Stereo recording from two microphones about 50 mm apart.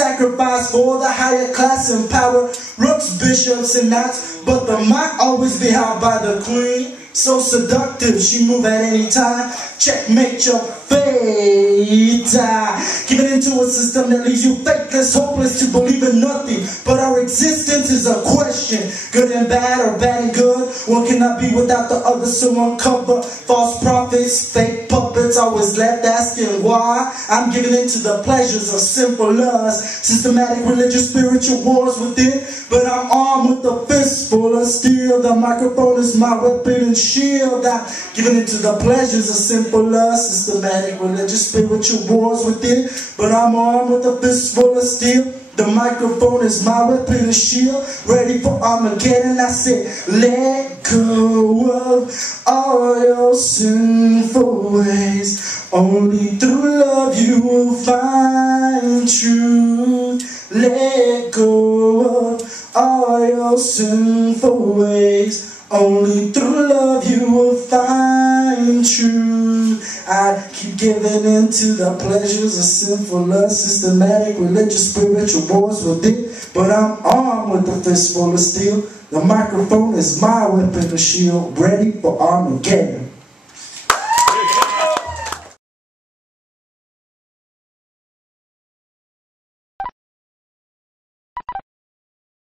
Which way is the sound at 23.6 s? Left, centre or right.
Centre.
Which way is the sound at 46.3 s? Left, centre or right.
Centre.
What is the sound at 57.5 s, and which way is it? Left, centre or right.
Music, centre.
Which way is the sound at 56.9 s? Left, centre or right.
Centre.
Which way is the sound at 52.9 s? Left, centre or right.
Centre.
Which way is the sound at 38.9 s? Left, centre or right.
Centre.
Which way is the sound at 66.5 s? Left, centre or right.
Centre.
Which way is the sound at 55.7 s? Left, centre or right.
Centre.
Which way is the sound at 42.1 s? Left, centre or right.
Centre.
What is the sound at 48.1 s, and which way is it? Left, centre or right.
Music, centre.